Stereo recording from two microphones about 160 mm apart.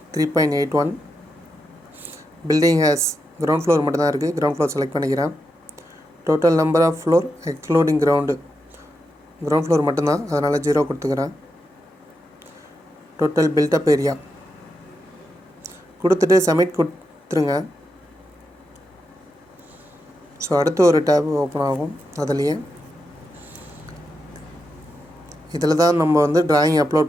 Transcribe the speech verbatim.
Three point eight one. Building has ground floor மட்டும் தான் இருக்குது. கிரவுண்ட் ஃப்ளோர் செலக்ட் பண்ணிக்கிறேன். Total number of floor excluding ground, ground floor மட்டும்தான், அதனால் zero கொடுத்துக்கிறேன். டோட்டல் பில்டப் ஏரியா கொடுத்துட்டு சப்மிட் கொடுத்துருங்க. ஸோ அடுத்து ஒரு டேப் ஓப்பன் ஆகும். அதுலேயே இதில் தான் நம்ம வந்து ட்ராயிங் அப்லோட்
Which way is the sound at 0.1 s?
20° right (ahead or behind).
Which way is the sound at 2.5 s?
20° right (ahead or behind).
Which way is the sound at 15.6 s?
15° right (ahead or behind).